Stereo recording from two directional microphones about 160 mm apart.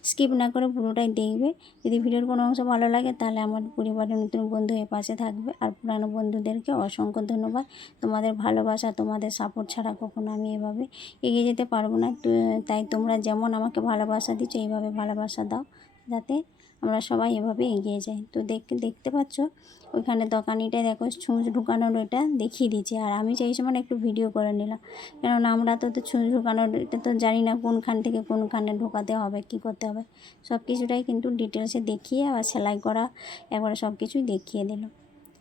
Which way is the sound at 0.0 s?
30° left (ahead or behind).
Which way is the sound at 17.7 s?
30° left (ahead or behind).